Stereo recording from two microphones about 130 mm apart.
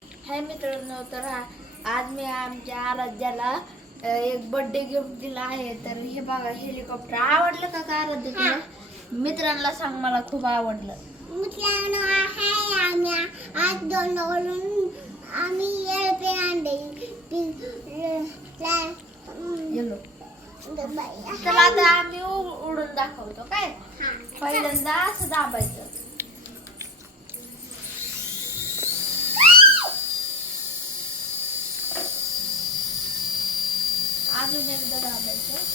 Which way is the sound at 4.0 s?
5° left (ahead or behind).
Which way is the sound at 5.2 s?
10° right (ahead or behind).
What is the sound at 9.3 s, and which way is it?
A child's voice, centre (ahead or behind).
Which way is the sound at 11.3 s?
15° right (ahead or behind).